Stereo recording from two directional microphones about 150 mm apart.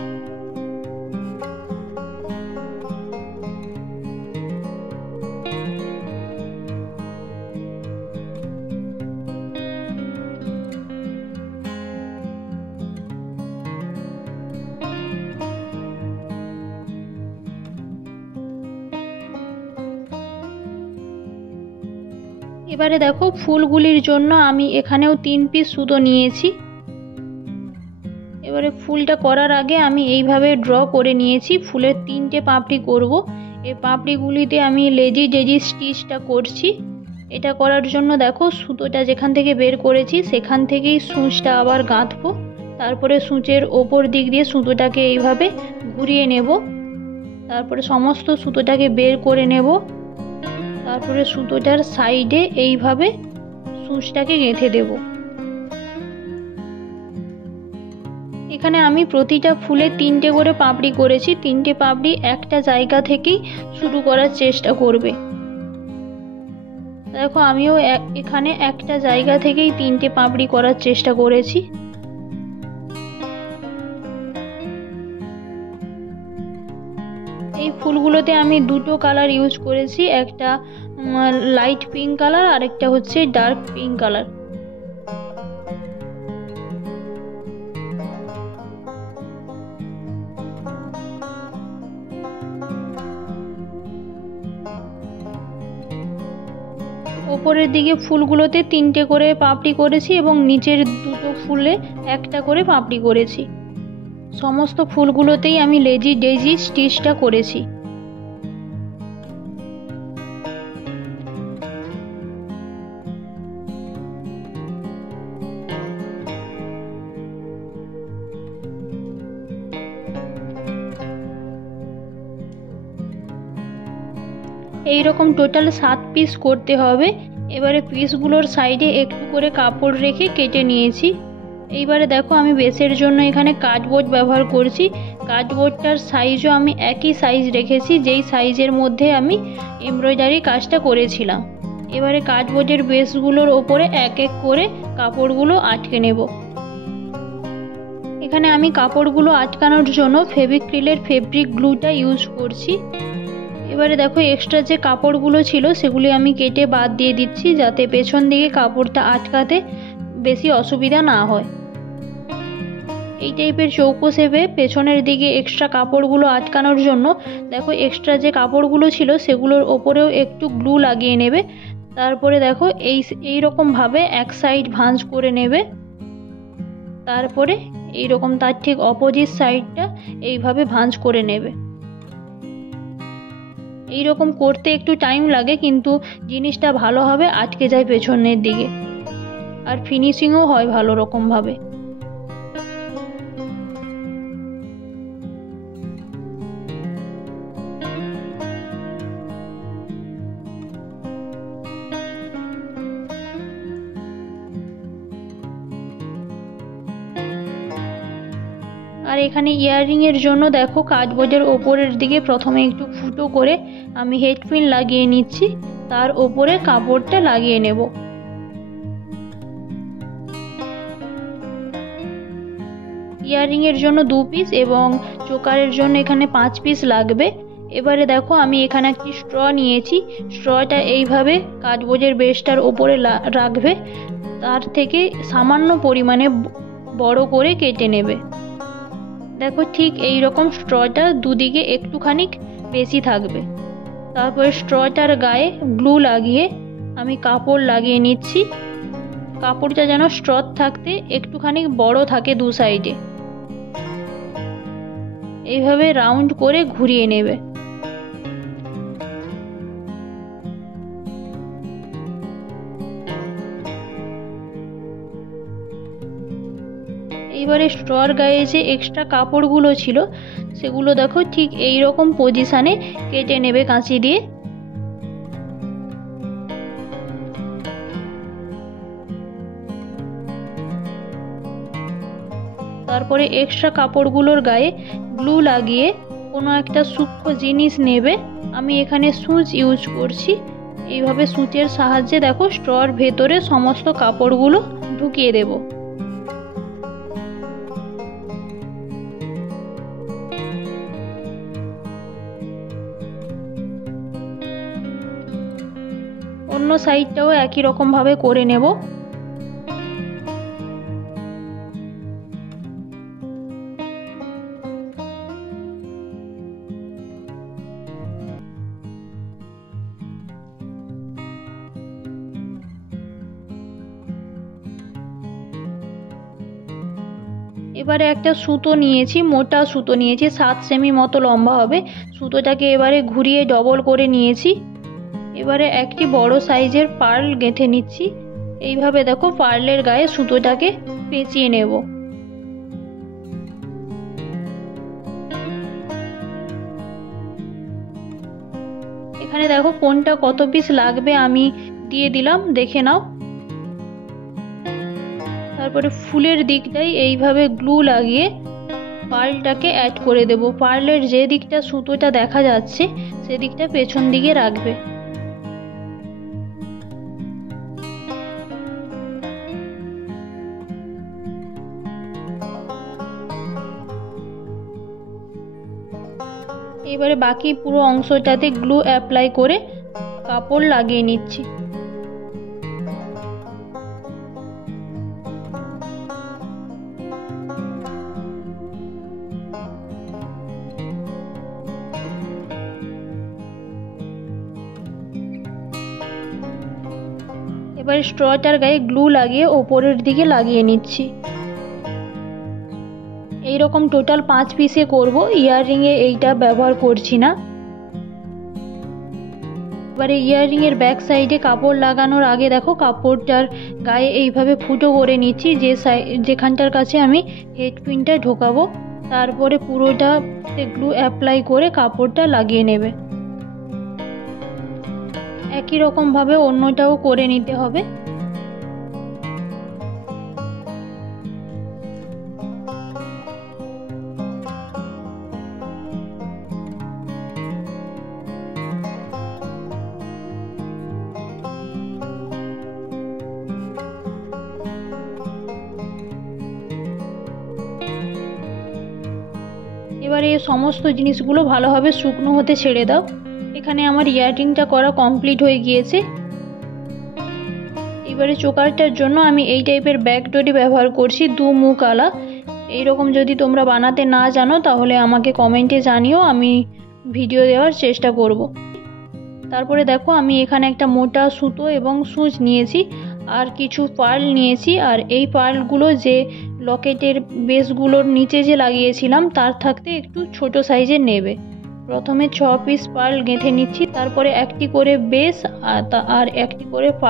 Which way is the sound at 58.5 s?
90° right.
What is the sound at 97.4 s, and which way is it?
A woman's voice, 75° right (ahead or behind).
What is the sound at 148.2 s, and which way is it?
A woman's voice, 75° right (ahead or behind).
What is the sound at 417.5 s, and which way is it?
Speech, 65° right (ahead or behind).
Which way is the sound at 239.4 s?
75° right (ahead or behind).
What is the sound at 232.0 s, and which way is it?
A woman's voice, 65° right (ahead or behind).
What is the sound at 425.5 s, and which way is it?
Speech, 60° right (ahead or behind).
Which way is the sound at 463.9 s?
60° right (ahead or behind).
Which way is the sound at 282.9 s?
70° right (ahead or behind).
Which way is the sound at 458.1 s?
55° right (ahead or behind).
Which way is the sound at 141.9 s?
90° right.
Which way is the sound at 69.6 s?
75° right (ahead or behind).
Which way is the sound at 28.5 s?
75° right (ahead or behind).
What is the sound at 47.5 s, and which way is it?
A woman's voice, 65° right (ahead or behind).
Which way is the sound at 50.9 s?
70° right (ahead or behind).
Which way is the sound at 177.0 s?
75° right (ahead or behind).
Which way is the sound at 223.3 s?
70° right (ahead or behind).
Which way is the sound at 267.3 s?
65° right (ahead or behind).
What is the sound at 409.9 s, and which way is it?
A woman's voice, 60° right (ahead or behind).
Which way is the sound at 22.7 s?
75° right (ahead or behind).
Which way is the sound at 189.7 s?
70° right (ahead or behind).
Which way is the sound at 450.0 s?
60° right (ahead or behind).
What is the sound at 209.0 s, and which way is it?
A woman's voice, 70° right (ahead or behind).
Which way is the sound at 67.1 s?
75° right (ahead or behind).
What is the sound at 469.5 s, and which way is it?
A woman's voice, 60° right (ahead or behind).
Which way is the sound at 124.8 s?
85° right.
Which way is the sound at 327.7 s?
70° right (ahead or behind).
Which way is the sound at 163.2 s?
70° right (ahead or behind).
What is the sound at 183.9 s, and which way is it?
A woman's voice, 70° right (ahead or behind).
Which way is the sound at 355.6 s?
75° right (ahead or behind).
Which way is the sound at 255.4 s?
70° right (ahead or behind).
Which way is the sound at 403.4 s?
60° right (ahead or behind).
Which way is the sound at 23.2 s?
70° right (ahead or behind).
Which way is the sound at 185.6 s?
65° right (ahead or behind).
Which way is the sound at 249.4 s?
70° right (ahead or behind).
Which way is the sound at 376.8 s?
60° right (ahead or behind).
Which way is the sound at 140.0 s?
75° right (ahead or behind).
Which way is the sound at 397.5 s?
65° right (ahead or behind).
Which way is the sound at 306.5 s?
80° right.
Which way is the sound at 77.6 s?
80° right.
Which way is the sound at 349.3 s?
75° right (ahead or behind).